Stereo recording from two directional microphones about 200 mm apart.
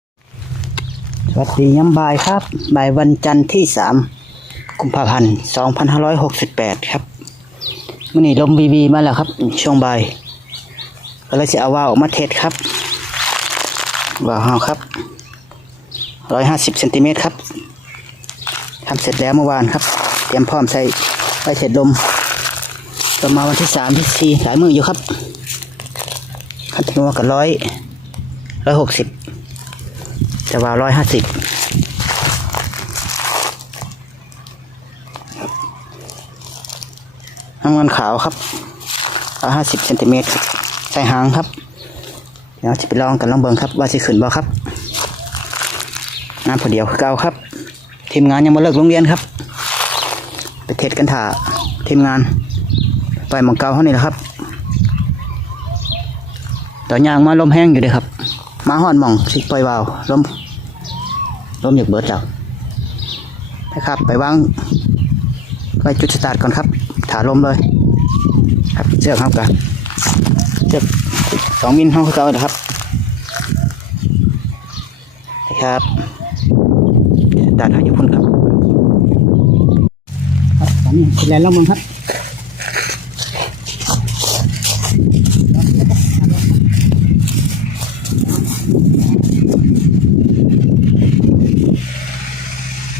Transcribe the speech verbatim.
สวัสดียามบ่ายครับบ่ายวันจันทร์ที่สามกุมภาพันธ์สองพันห้าร้อยหกสิบแปดครับวันนี้ลมวีวีมาแล้วครับช่วงบ่ายก็เลยจะเอาว่าวออกมาเทสครับว่าวเฮาครับร้อยห้าสิบเซนติเมตรครับทำเสร็จแล้วเมื่อวานครับเตรียมพร้อมใส่ไปเทสลมต่อมาวันที่สามที่สี่หลายมืออยู่ครับคันนัวกับร้อยร้อยหกสิบแต่ว่าร้อยห้าสิบน้ำมันขาวครับร้อยห้าสิบเซนติเมตรใส่หางครับเดี๋ยวจะไปลองกันลองเบิ่งครับว่าจะขึ้นบ่ครับน้ำพอเดียวคือเก่าครับทีมงานยังมาเลิกโรงเรียนครับไปเทสกันถ่าทีมงานไปหมองเก่าเขานี่แหละครับต่อยางมาลมแห้งอยู่เลยครับมาห่อนหม่องชิปล่อยวาวลมลมหยุดเบิดแล้วนะครับไปวางไปจุดสตาร์ทก่อนครับถ่าลมเลยครับเชือกครับกันเชือกสองมิลห้องเขานะครับนะครับสตาร์ทหาอยู่พุ่นครับครับตอนนี้เสร็จแล้วแล้วมึงครับ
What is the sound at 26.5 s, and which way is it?
Speech, 20° left (ahead or behind).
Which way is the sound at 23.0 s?
25° left (ahead or behind).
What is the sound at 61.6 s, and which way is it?
Speech, 25° left (ahead or behind).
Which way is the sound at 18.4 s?
10° left (ahead or behind).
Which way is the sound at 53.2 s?
15° left (ahead or behind).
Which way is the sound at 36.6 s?
20° left (ahead or behind).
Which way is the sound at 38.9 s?
25° left (ahead or behind).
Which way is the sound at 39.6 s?
20° left (ahead or behind).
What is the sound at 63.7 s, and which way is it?
Speech, 15° left (ahead or behind).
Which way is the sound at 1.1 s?
10° left (ahead or behind).